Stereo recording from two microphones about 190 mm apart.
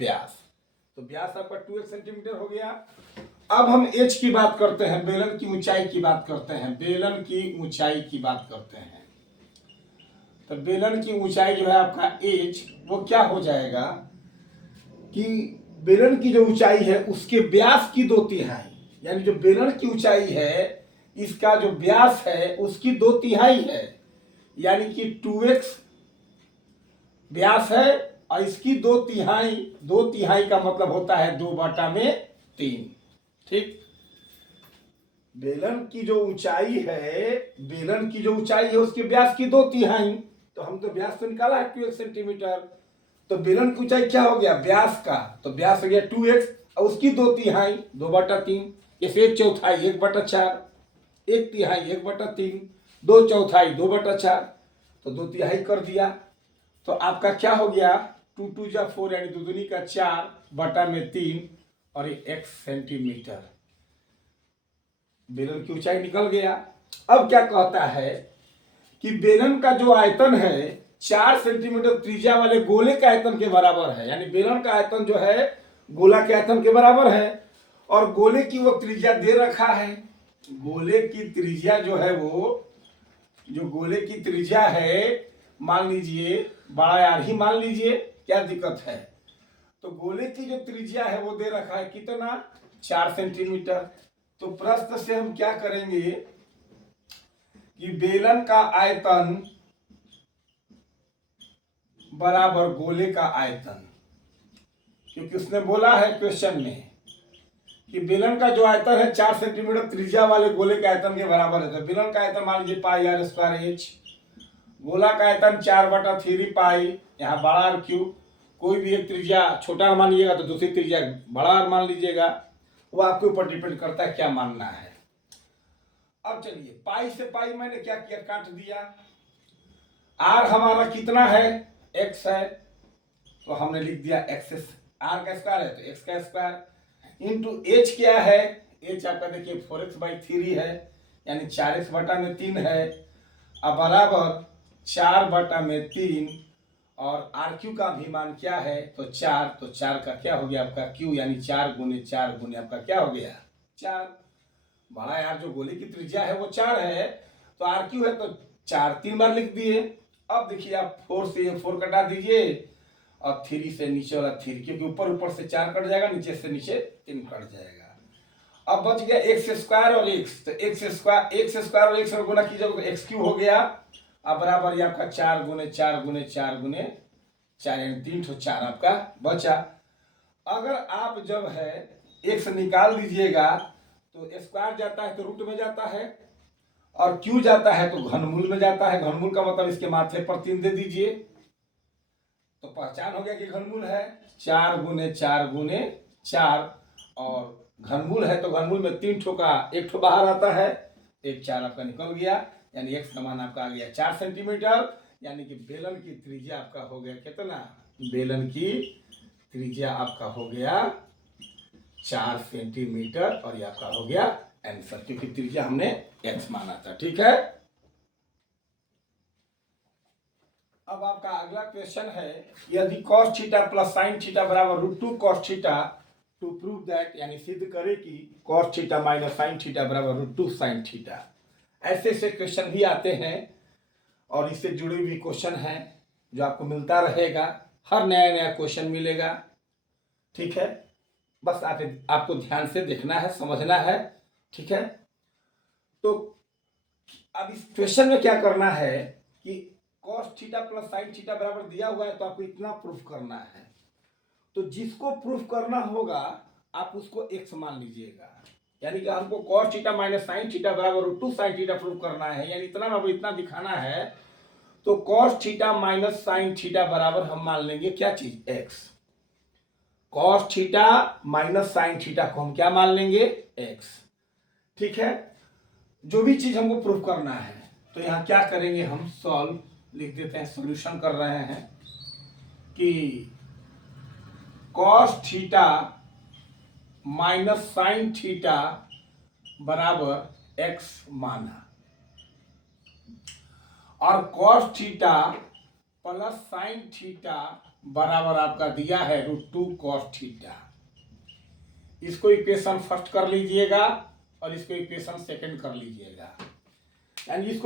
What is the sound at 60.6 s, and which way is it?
Speech, 15° left (ahead or behind).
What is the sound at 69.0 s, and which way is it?
Speech, 15° left (ahead or behind).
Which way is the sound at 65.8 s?
30° left (ahead or behind).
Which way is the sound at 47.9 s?
30° left (ahead or behind).